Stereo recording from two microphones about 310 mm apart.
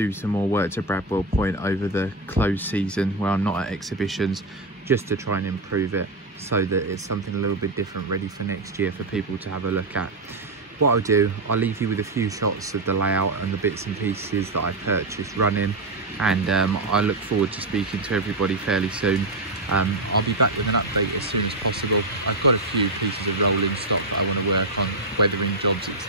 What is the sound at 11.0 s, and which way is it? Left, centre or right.
Speech, centre.